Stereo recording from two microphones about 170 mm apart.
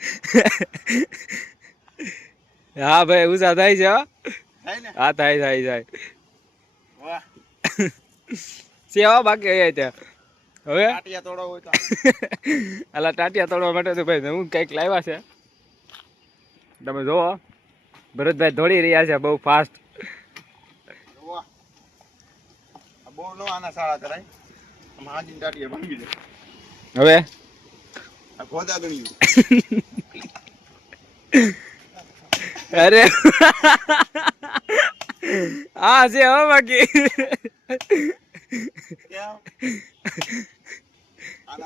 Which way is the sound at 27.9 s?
10° right (ahead or behind).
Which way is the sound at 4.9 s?
15° right (ahead or behind).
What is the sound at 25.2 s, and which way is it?
Speech, 20° right (ahead or behind).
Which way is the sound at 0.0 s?
10° right (ahead or behind).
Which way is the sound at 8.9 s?
Centre (ahead or behind).